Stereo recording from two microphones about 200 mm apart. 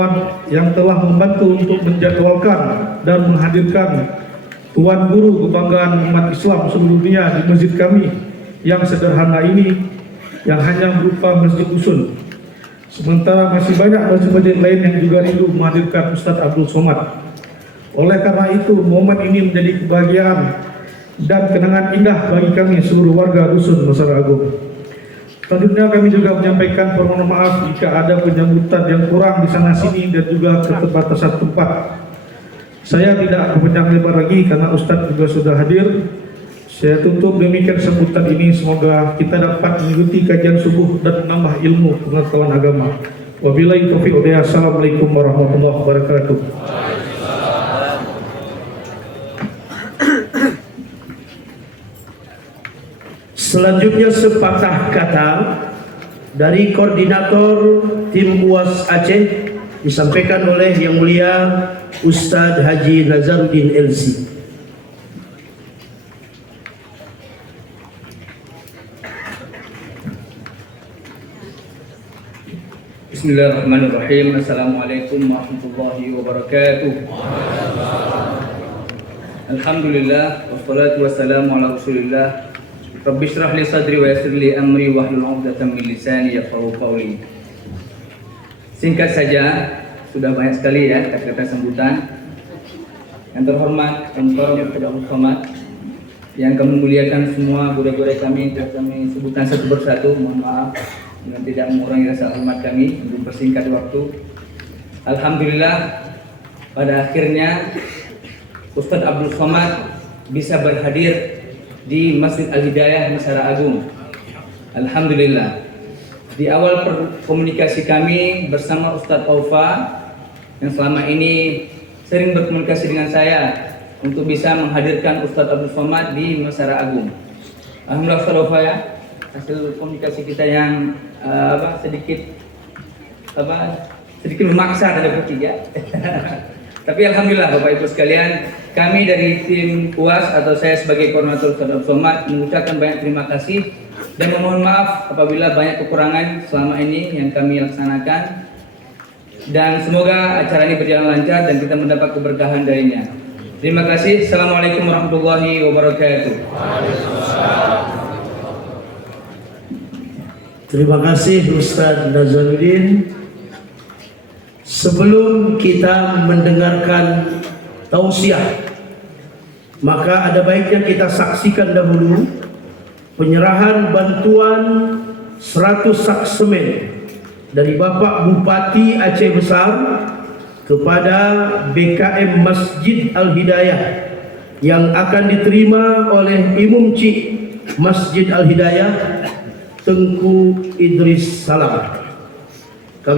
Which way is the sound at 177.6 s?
55° right (ahead or behind).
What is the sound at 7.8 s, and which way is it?
A man's voice, 55° right (ahead or behind).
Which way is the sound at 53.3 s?
55° right (ahead or behind).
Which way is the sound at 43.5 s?
55° right (ahead or behind).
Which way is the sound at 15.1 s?
55° right (ahead or behind).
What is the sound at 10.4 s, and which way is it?
A man's voice, 55° right (ahead or behind).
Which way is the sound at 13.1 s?
55° right (ahead or behind).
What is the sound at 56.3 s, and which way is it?
A man's voice, 55° right (ahead or behind).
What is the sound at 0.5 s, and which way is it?
A man's voice, 55° right (ahead or behind).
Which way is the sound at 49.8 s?
20° left (ahead or behind).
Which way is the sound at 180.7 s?
55° right (ahead or behind).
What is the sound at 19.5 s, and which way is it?
A man's voice, 55° right (ahead or behind).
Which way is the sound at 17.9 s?
55° right (ahead or behind).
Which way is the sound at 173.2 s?
60° right (ahead or behind).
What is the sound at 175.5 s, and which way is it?
A man's voice, 60° right (ahead or behind).